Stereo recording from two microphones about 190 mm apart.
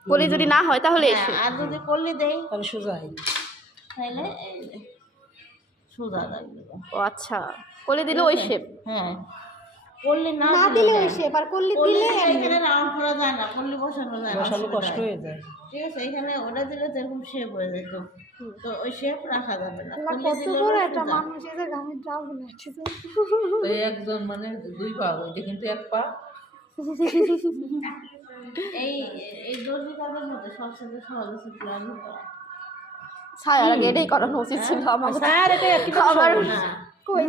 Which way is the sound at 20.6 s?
25° left (ahead or behind).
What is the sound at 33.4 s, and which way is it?
Speech, 20° left (ahead or behind).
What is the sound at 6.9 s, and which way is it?
A woman's voice, 5° left (ahead or behind).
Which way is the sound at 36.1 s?
20° left (ahead or behind).